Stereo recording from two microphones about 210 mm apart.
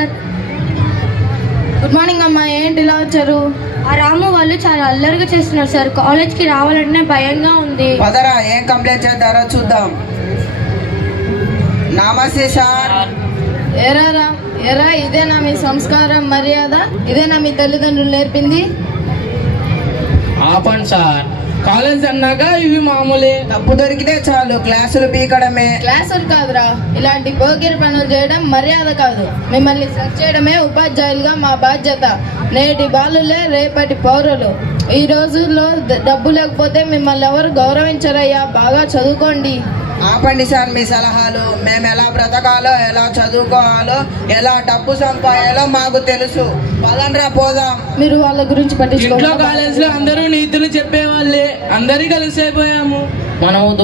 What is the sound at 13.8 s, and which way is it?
A woman's voice, 40° left (ahead or behind).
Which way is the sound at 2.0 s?
45° left (ahead or behind).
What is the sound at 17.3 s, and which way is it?
Music, 40° left (ahead or behind).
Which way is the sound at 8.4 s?
45° left (ahead or behind).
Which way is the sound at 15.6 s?
50° right (ahead or behind).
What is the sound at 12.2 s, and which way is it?
Music, 40° left (ahead or behind).